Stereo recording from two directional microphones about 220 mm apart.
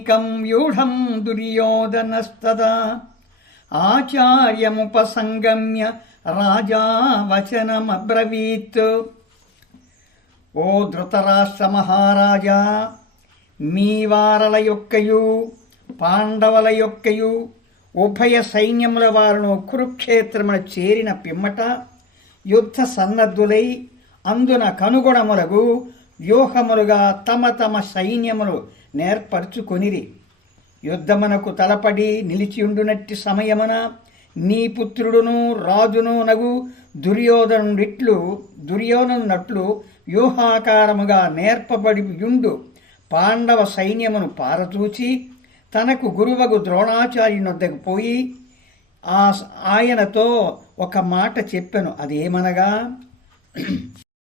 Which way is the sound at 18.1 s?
45° left (ahead or behind).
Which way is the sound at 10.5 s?
45° left (ahead or behind).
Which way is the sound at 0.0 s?
40° left (ahead or behind).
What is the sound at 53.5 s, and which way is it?
Throat clearing, 40° left (ahead or behind).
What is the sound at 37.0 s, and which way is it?
Speech, 45° left (ahead or behind).